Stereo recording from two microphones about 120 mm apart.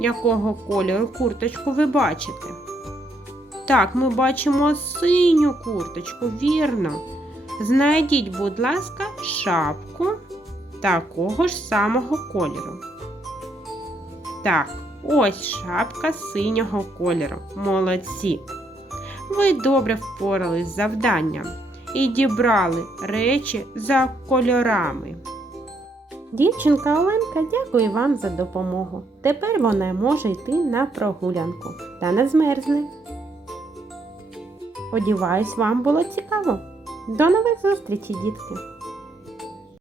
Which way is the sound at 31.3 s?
Centre (ahead or behind).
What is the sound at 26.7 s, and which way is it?
Speech, 25° right (ahead or behind).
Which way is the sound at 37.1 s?
20° right (ahead or behind).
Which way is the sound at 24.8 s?
5° right (ahead or behind).